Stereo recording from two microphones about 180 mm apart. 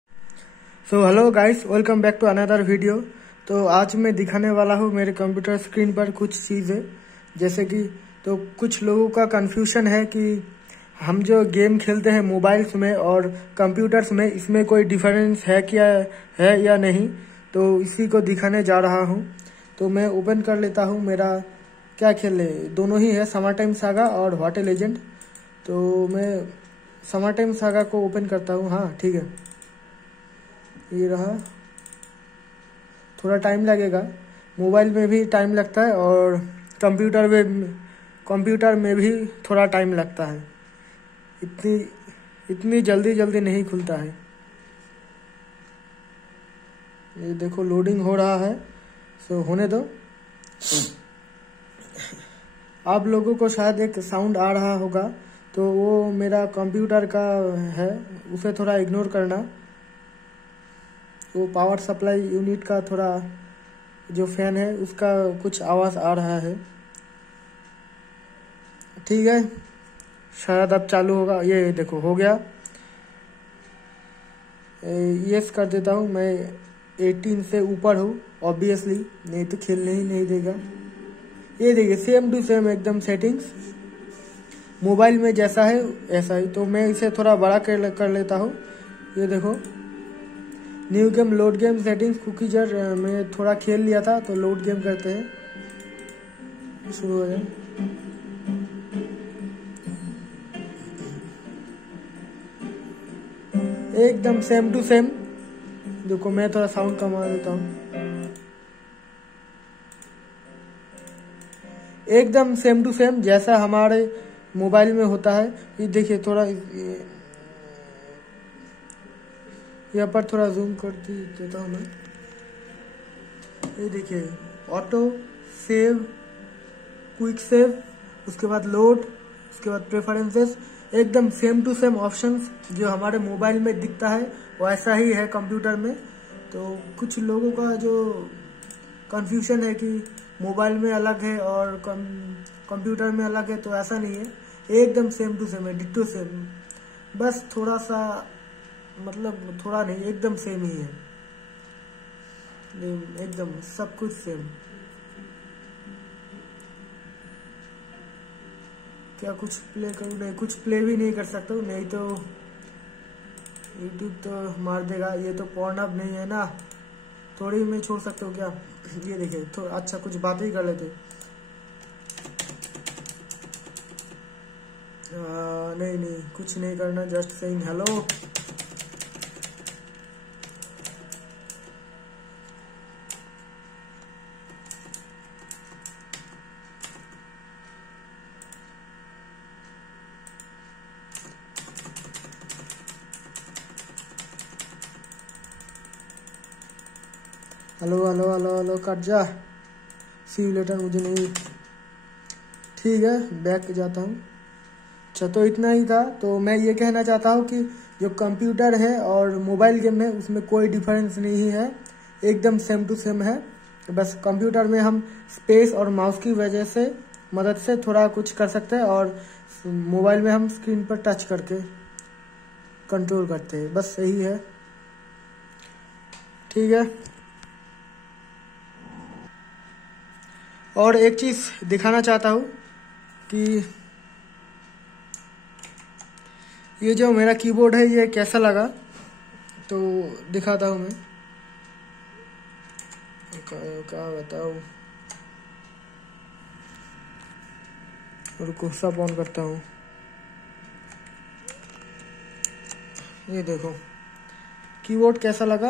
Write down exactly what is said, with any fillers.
So hello guys, welcome back to another video. तो आज मैं दिखाने वाला हूँ मेरे कंप्यूटर स्क्रीन पर कुछ चीज़ें, जैसे कि तो कुछ लोगों का कंफ्यूजन है कि हम जो गेम खेलते हैं मोबाइल्स में और कंप्यूटर्स में, इसमें कोई डिफरेंस है क्या है या नहीं, तो इसी को दिखाने जा रहा हूँ। तो मैं ओपन कर लेता हूँ। मेरा क्या खेल है, दोनों ही है, समर टाइम सागा और व्हाट ए लेजेंड। तो मैं समर टाइम सागा को ओपन करता हूँ। हाँ ठीक है, ये रहा। थोड़ा टाइम लगेगा, मोबाइल में भी टाइम लगता है और कंप्यूटर में कंप्यूटर में भी थोड़ा टाइम लगता है। इतनी इतनी जल्दी जल्दी नहीं खुलता है। ये देखो लोडिंग हो रहा है, सो होने दो। आप लोगों को शायद एक साउंड आ रहा होगा, तो वो मेरा कंप्यूटर का है, उसे थोड़ा इग्नोर करना। वो पावर सप्लाई यूनिट का थोड़ा जो फैन है उसका कुछ आवाज़ आ रहा है। ठीक है, शायद अब चालू होगा। ये देखो हो गया। यस कर देता हूँ। मैं अठारह से ऊपर हूँ ऑब्वियसली, नहीं तो खेलने ही नहीं देगा। ये देखिए सेम टू सेम एकदम सेटिंग्स मोबाइल में जैसा है ऐसा ही। तो मैं इसे थोड़ा बड़ा कर, कर लेता हूँ। ये देखो new game, load game settings, कुकीजर में थोड़ा खेल लिया था, तो लोड गेम करते हैं। शुरू हो जाए। एकदम सेम टू सेम। देखो मैं थोड़ा साउंड कमा देता हूँ। एकदम सेम टू सेम जैसा हमारे मोबाइल में होता है। ये देखिए थोड़ा यहाँ पर थोड़ा जूम कर देता हूँ मैं। ये देखिए ऑटो सेव, क्विक सेव, उसके बाद लोड, उसके बाद प्रेफरेंसेस, एकदम सेम टू सेम ऑप्शंस जो हमारे मोबाइल में दिखता है वैसा ही है कंप्यूटर में। तो कुछ लोगों का जो कंफ्यूजन है कि मोबाइल में अलग है और कंप्यूटर में अलग है, तो ऐसा नहीं है, एकदम सेम टू सेम है, डिट्टो सेम। बस थोड़ा सा मतलब थोड़ा नहीं, एकदम सेम ही है, एकदम सब कुछ सेम। क्या कुछ प्ले करूँ? नहीं, कुछ प्ले भी नहीं कर सकता हूँ, नहीं तो यूट्यूब तो मार देगा। ये तो पॉर्नअप नहीं है ना, थोड़ी मैं छोड़ सकता हूँ क्या? ये देखिए थोड़ा अच्छा कुछ बातें ही कर लेते। आ, नहीं नहीं कुछ नहीं करना, just saying hello. Hello hello hello hello cut जा, सी यू लेटर। मुझे नहीं, ठीक है बैक जाता हूँ। अच्छा तो इतना ही था। तो मैं ये कहना चाहता हूँ कि जो कंप्यूटर है और मोबाइल गेम है उसमें कोई डिफरेंस नहीं है, एकदम सेम टू सेम है। बस कंप्यूटर में हम स्पेस और माउस की वजह से मदद से थोड़ा कुछ कर सकते हैं, और मोबाइल में हम स्क्रीन पर टच करके कंट्रोल करते हैं, बस सही है। ठीक है, और एक चीज़ दिखाना चाहता हूँ कि ये जो मेरा कीबोर्ड है ये कैसा लगा, तो दिखाता हूँ मैं। क्या बताऊँ, रुको सब ऑन करता हूँ। ये देखो कीबोर्ड कैसा लगा।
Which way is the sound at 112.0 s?
10° right (ahead or behind).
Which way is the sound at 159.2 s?
15° right (ahead or behind).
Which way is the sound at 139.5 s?
15° right (ahead or behind).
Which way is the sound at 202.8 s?
20° right (ahead or behind).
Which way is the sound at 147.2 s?
15° right (ahead or behind).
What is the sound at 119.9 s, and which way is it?
Speech, 5° right (ahead or behind).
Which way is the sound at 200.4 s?
15° right (ahead or behind).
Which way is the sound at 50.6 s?
25° right (ahead or behind).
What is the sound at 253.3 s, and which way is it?
Speech, 15° left (ahead or behind).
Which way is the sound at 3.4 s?
25° right (ahead or behind).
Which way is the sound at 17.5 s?
25° right (ahead or behind).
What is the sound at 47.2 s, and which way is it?
Speech, 5° right (ahead or behind).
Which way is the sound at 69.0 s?
20° right (ahead or behind).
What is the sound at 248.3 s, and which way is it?
Speech, 15° left (ahead or behind).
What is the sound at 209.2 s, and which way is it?
Speech, 15° right (ahead or behind).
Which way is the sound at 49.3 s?
15° right (ahead or behind).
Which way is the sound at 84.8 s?
5° right (ahead or behind).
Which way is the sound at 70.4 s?
10° right (ahead or behind).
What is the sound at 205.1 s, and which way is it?
Speech, centre (ahead or behind).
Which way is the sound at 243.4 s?
30° right (ahead or behind).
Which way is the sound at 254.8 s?
10° left (ahead or behind).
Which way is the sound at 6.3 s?
15° right (ahead or behind).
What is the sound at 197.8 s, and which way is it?
Speech, 15° right (ahead or behind).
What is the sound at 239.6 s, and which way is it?
Speech, 30° right (ahead or behind).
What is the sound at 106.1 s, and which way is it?
Speech, 10° right (ahead or behind).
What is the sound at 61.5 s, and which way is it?
Mantra, 20° right (ahead or behind).